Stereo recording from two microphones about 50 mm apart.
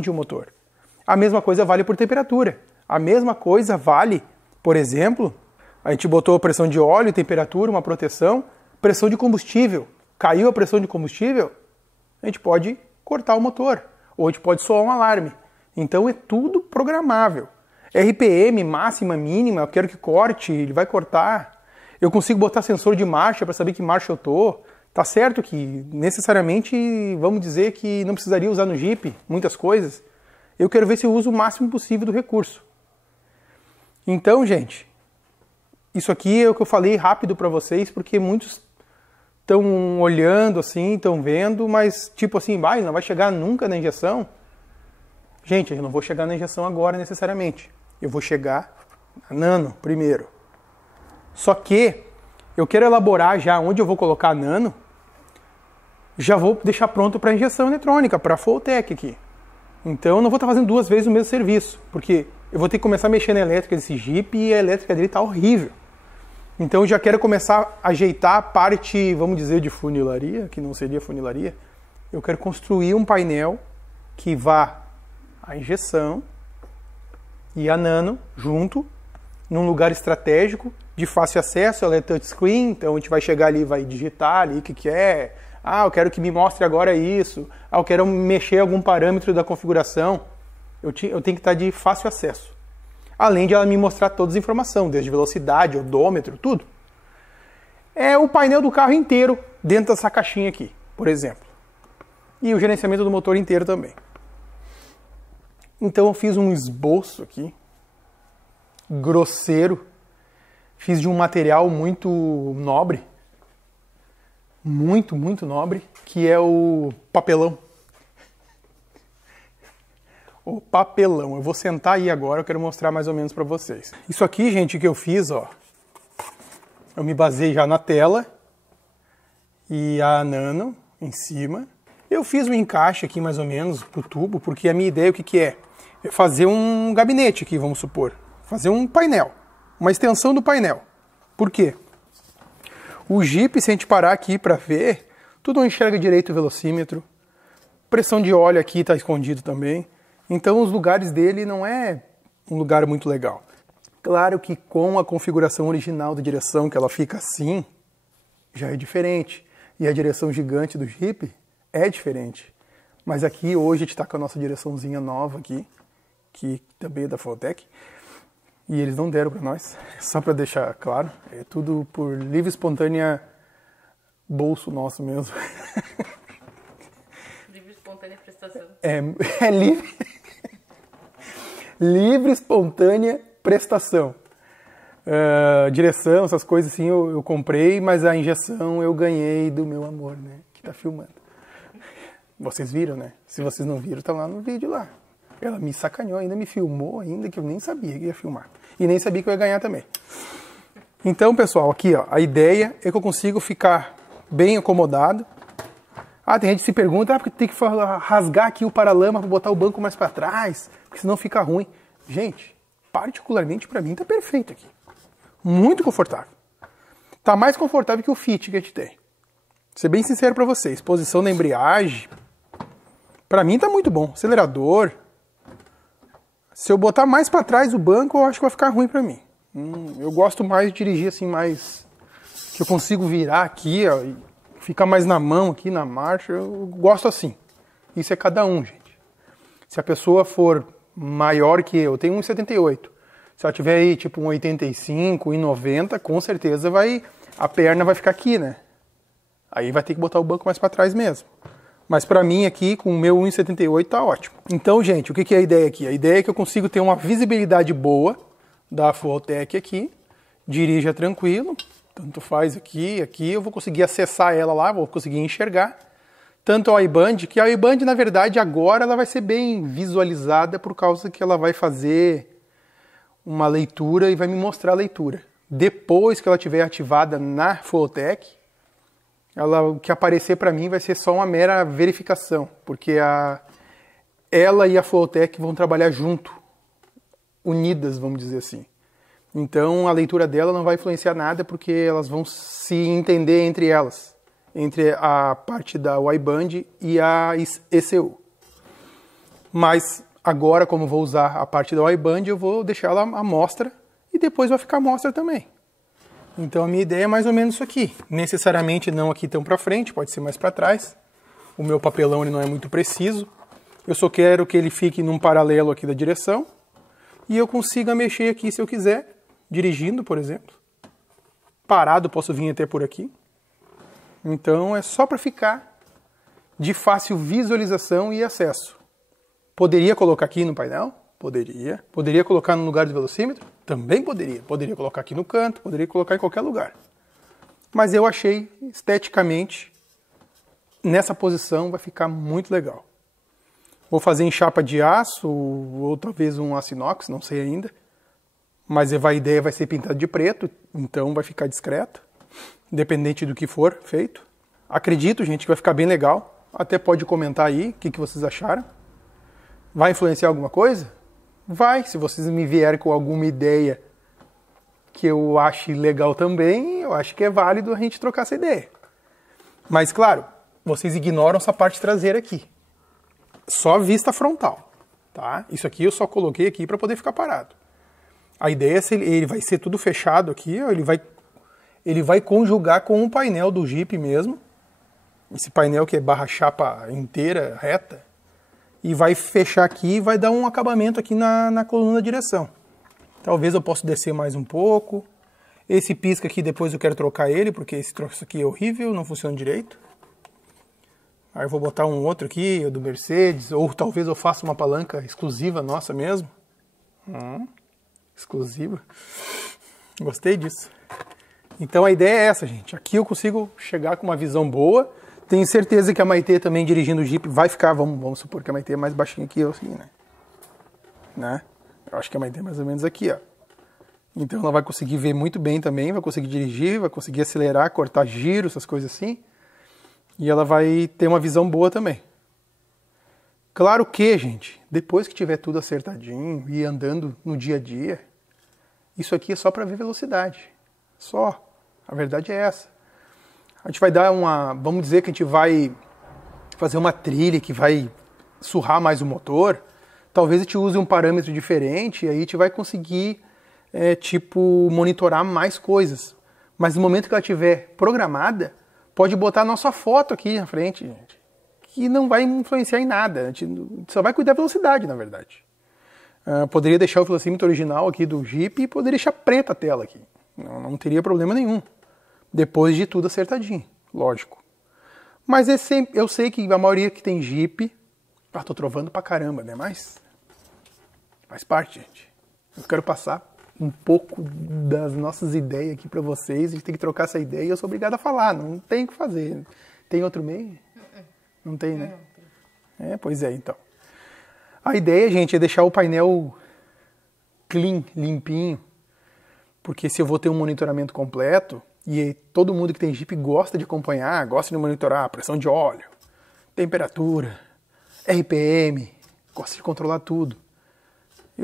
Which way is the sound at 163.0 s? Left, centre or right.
Right.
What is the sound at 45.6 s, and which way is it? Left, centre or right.
Speech, left.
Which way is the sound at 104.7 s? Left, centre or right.
Centre.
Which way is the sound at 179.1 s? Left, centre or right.
Right.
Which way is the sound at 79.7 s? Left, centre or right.
Left.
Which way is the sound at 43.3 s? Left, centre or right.
Left.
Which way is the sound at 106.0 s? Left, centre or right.
Left.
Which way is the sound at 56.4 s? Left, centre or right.
Left.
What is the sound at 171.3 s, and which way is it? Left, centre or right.
Speech, right.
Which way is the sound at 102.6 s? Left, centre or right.
Left.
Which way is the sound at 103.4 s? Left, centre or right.
Centre.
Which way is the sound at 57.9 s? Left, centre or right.
Centre.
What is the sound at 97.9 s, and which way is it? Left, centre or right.
Speech, left.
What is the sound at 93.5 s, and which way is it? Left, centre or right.
Speech, left.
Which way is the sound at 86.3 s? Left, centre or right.
Left.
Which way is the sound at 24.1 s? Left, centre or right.
Left.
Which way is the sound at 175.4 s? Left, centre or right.
Centre.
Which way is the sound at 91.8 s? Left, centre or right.
Left.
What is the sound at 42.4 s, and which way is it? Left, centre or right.
Speech, left.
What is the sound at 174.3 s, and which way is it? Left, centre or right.
Speech, right.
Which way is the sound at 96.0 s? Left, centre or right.
Left.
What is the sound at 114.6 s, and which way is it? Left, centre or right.
Speech, centre.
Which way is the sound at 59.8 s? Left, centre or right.
Centre.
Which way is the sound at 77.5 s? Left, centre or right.
Left.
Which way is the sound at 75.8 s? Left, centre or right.
Centre.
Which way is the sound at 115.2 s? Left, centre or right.
Right.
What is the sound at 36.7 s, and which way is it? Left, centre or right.
Speech, centre.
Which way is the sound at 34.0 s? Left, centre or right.
Centre.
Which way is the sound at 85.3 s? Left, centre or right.
Centre.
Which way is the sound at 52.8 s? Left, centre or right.
Left.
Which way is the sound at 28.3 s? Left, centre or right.
Left.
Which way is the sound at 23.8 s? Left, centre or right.
Centre.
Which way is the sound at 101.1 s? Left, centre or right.
Centre.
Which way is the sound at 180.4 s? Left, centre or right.
Centre.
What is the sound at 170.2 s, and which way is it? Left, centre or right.
Speech, right.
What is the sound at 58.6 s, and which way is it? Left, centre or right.
A man's voice, left.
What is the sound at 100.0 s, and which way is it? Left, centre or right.
Speech, left.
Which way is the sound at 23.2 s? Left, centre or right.
Left.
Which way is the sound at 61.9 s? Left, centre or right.
Left.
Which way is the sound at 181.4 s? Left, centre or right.
Right.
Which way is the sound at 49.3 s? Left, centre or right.
Centre.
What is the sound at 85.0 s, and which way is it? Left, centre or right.
A man's voice, left.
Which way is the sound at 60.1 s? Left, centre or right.
Left.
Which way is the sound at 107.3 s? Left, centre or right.
Left.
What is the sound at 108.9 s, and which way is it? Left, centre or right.
Speech, right.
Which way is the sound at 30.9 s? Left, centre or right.
Left.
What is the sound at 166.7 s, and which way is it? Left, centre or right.
Speech, right.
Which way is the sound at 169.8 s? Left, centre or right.
Centre.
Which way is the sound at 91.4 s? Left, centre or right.
Centre.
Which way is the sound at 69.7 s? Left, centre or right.
Left.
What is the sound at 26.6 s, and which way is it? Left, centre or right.
Speech, left.